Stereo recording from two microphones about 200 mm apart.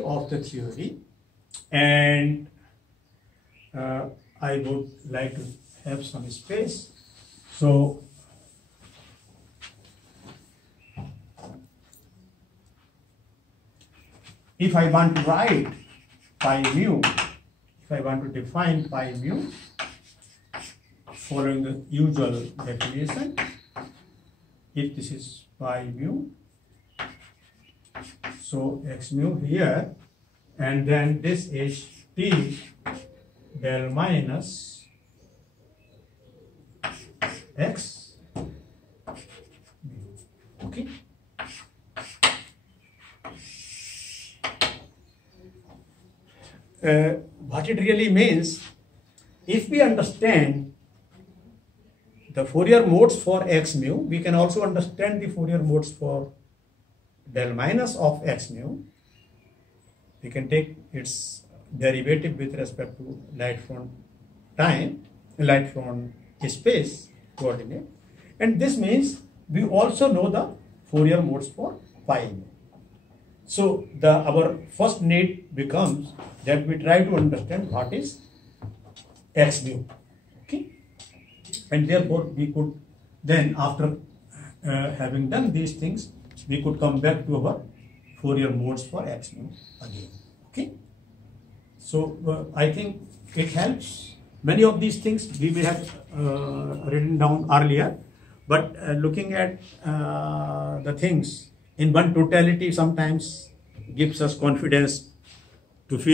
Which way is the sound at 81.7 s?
10° right (ahead or behind).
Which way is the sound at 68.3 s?
Centre (ahead or behind).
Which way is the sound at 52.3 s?
Centre (ahead or behind).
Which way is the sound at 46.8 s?
5° right (ahead or behind).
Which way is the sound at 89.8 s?
5° left (ahead or behind).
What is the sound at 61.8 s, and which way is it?
A man's voice, 5° right (ahead or behind).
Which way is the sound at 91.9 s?
15° right (ahead or behind).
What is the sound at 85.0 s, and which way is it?
Speech, 20° right (ahead or behind).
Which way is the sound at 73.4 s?
10° right (ahead or behind).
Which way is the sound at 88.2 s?
15° right (ahead or behind).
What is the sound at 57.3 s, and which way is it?
A man's voice, 5° right (ahead or behind).